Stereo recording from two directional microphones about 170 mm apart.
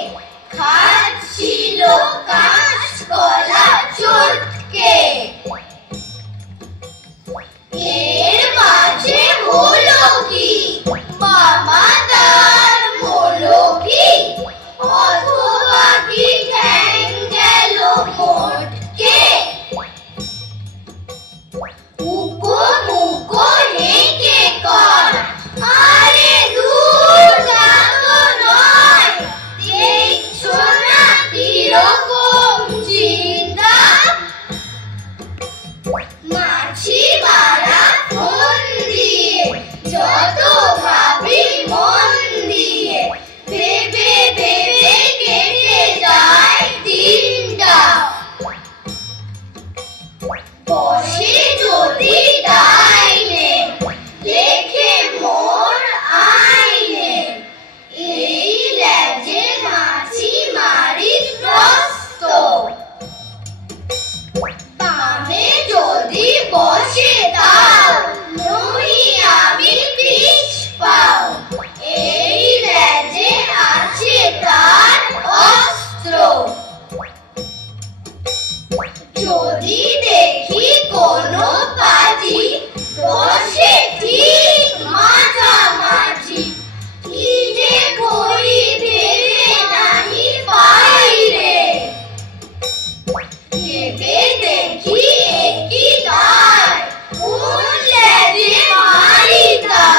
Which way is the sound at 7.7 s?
50° right (ahead or behind).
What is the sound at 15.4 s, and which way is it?
Child singing, 50° right (ahead or behind).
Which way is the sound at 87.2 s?
50° right (ahead or behind).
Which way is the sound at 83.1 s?
55° right (ahead or behind).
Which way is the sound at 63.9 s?
55° right (ahead or behind).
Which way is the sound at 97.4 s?
50° right (ahead or behind).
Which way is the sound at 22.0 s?
55° right (ahead or behind).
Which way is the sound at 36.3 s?
55° right (ahead or behind).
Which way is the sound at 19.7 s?
55° right (ahead or behind).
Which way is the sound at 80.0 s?
55° right (ahead or behind).